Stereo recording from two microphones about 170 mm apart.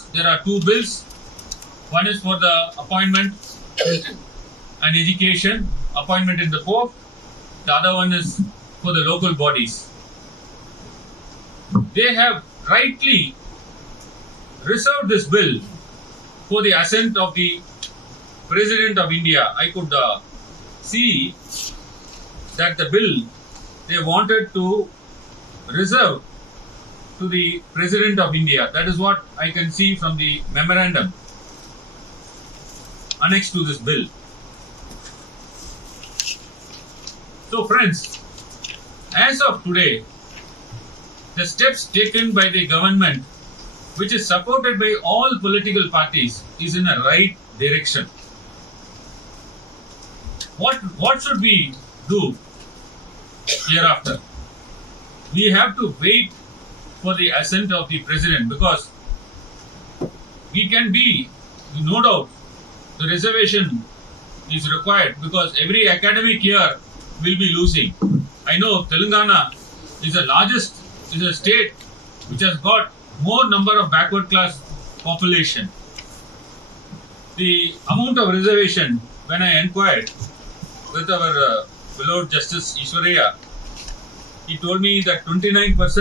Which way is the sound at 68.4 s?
20° right (ahead or behind).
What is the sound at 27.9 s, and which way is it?
A man's voice, 20° right (ahead or behind).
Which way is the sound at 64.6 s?
20° right (ahead or behind).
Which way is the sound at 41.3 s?
20° right (ahead or behind).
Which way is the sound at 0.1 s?
20° right (ahead or behind).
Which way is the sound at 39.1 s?
20° right (ahead or behind).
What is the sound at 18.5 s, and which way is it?
A man's voice, 20° right (ahead or behind).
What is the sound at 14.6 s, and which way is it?
A man's voice, 15° right (ahead or behind).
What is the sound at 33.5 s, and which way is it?
A man's voice, 20° right (ahead or behind).